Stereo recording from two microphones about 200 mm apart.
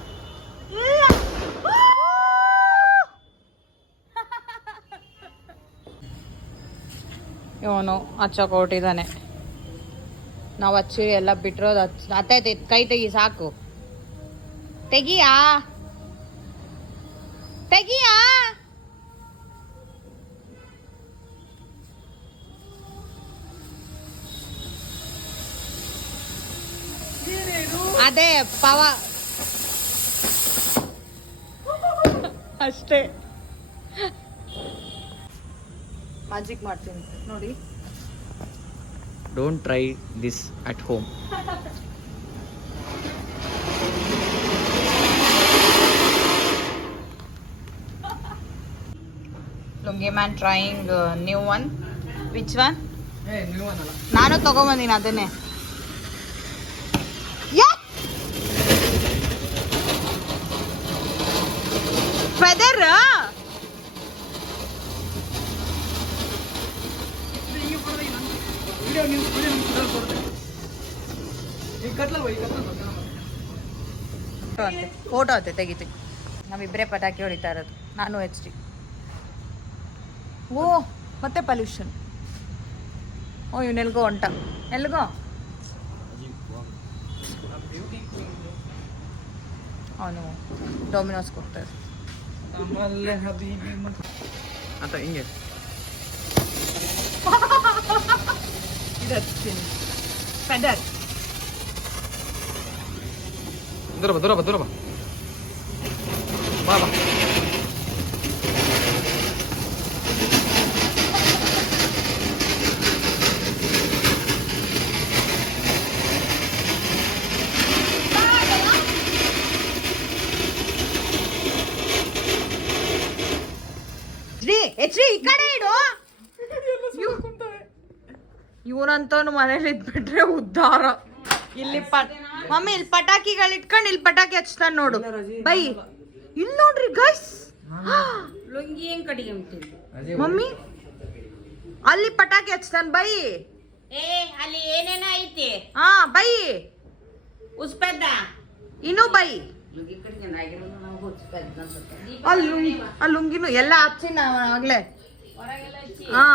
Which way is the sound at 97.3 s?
Centre (ahead or behind).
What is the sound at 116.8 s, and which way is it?
Vehicle, 50° right (ahead or behind).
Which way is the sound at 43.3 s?
45° right (ahead or behind).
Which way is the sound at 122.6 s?
Centre (ahead or behind).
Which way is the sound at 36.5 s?
5° right (ahead or behind).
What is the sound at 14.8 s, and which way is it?
A woman's voice, 5° left (ahead or behind).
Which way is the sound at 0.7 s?
35° right (ahead or behind).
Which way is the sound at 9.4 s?
10° right (ahead or behind).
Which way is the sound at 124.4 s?
10° left (ahead or behind).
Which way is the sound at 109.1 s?
50° right (ahead or behind).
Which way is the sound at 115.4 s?
55° right (ahead or behind).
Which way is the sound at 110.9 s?
Centre (ahead or behind).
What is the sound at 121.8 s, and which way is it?
Wood, centre (ahead or behind).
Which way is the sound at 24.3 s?
25° right (ahead or behind).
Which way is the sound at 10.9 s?
25° right (ahead or behind).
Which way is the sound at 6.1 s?
10° right (ahead or behind).